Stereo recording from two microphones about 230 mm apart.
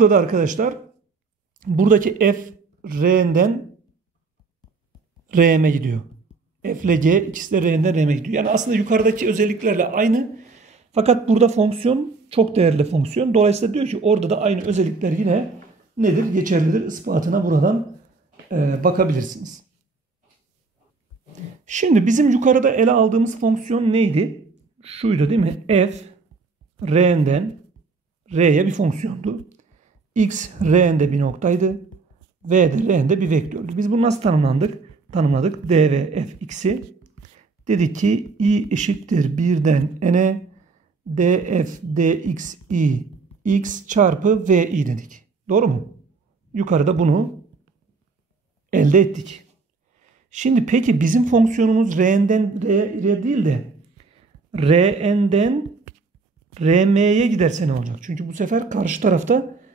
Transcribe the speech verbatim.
Burada arkadaşlar buradaki F R'den R M'e gidiyor. F ile G ikisi de R'den R M'e gidiyor. Yani aslında yukarıdaki özelliklerle aynı. Fakat burada fonksiyon çok değerli fonksiyon. Dolayısıyla diyor ki orada da aynı özellikler yine nedir? Geçerlidir. Ispatına buradan e, bakabilirsiniz. Şimdi bizim yukarıda ele aldığımız fonksiyon neydi? Şuydu değil mi? F R'den R'ye bir fonksiyondu. X R'de bir noktaydı. V de R'de bir vektördü. Biz bunu nasıl tanımladık? Tanımladık. D ve F x'i. Dedik ki i eşittir birden n'e df dx i x çarpı vi dedik. Doğru mu? Yukarıda bunu elde ettik. Şimdi peki bizim fonksiyonumuz R'den R'ye değil de R'den R M'ye giderse ne olacak? Çünkü bu sefer karşı tarafta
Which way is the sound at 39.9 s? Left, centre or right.
Right.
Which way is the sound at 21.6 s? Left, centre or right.
Right.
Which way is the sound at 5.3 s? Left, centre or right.
Right.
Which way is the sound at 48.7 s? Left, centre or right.
Right.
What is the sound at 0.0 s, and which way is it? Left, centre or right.
Speech, right.